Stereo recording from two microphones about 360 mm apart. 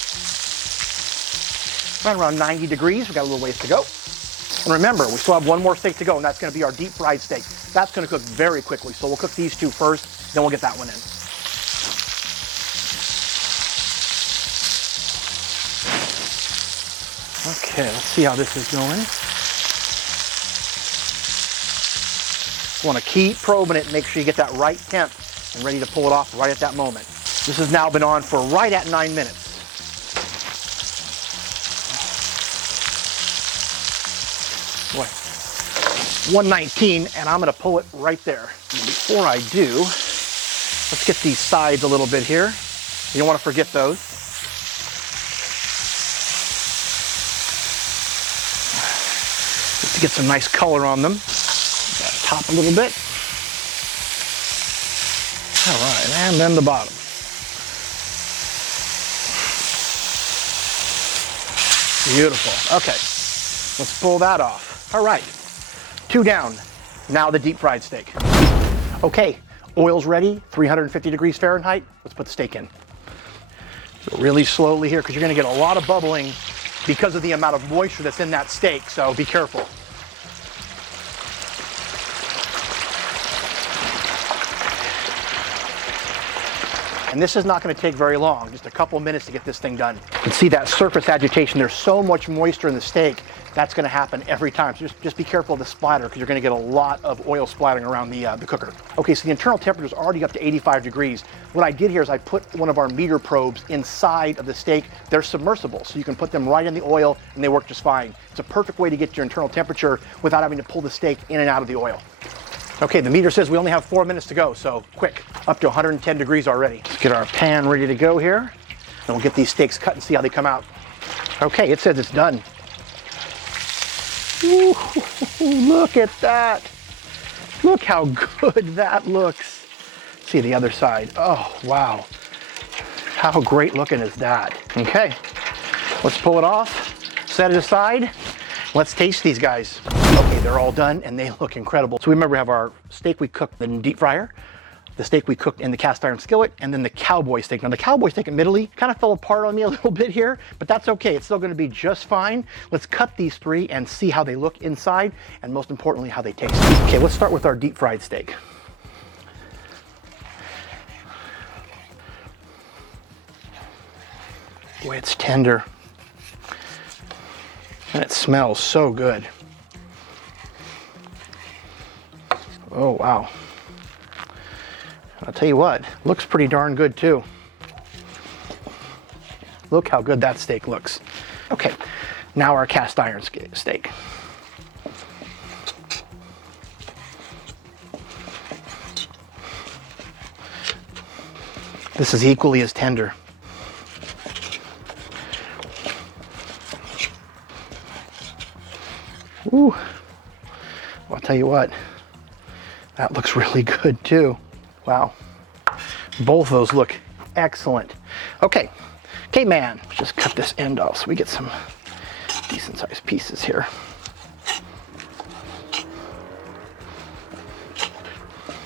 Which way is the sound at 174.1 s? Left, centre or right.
Centre.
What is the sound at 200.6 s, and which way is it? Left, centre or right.
Music, centre.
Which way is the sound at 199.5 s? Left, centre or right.
Centre.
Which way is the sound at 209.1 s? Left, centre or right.
Centre.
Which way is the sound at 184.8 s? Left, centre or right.
Centre.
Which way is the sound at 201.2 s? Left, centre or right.
Centre.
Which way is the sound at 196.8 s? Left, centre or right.
Centre.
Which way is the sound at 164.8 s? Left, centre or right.
Centre.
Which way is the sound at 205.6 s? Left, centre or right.
Centre.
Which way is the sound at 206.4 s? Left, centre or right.
Centre.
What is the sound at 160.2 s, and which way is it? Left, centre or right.
Music, centre.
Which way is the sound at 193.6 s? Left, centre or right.
Centre.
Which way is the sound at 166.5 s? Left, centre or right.
Centre.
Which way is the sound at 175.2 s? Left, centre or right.
Centre.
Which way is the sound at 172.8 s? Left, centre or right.
Centre.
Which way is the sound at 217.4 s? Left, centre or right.
Centre.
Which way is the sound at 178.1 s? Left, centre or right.
Centre.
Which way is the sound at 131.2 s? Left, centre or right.
Centre.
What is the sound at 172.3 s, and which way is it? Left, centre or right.
Chopping, centre.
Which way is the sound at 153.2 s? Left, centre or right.
Centre.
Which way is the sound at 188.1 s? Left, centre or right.
Centre.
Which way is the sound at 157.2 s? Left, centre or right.
Centre.